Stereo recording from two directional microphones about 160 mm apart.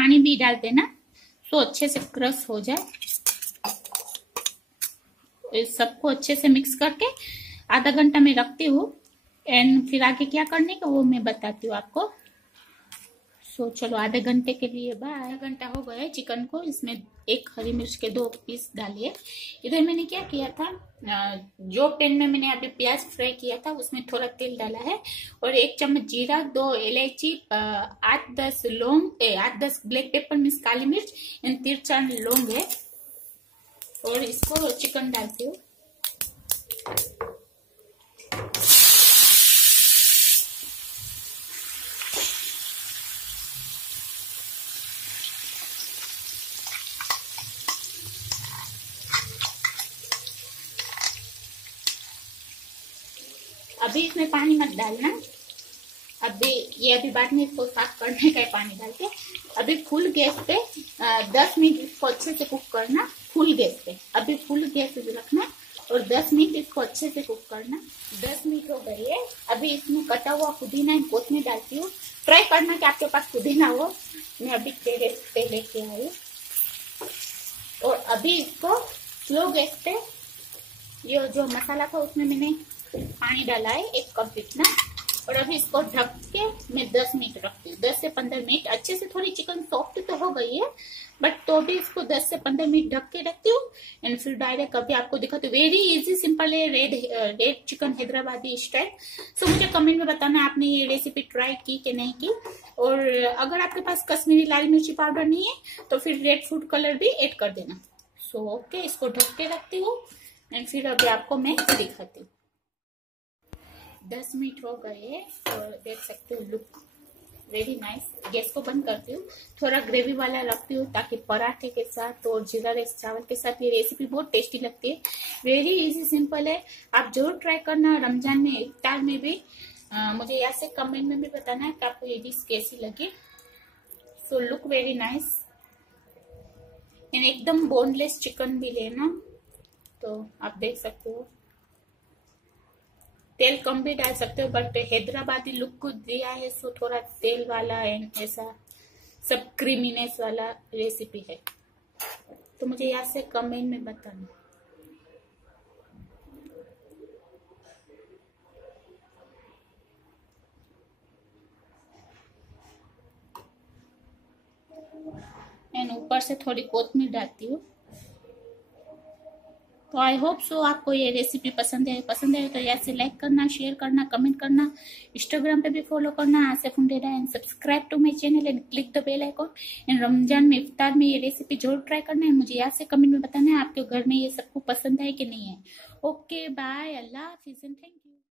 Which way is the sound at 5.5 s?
Centre (ahead or behind).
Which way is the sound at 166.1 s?
Centre (ahead or behind).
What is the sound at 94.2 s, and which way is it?
A woman's voice, 25° right (ahead or behind).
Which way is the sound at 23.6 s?
20° right (ahead or behind).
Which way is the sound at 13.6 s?
10° left (ahead or behind).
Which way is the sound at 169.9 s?
5° right (ahead or behind).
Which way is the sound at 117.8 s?
25° right (ahead or behind).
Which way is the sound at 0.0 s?
Centre (ahead or behind).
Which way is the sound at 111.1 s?
20° right (ahead or behind).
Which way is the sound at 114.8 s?
25° right (ahead or behind).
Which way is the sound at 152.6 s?
15° right (ahead or behind).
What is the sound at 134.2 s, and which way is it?
A woman's voice, 15° right (ahead or behind).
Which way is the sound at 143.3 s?
15° right (ahead or behind).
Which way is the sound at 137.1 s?
15° right (ahead or behind).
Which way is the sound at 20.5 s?
15° right (ahead or behind).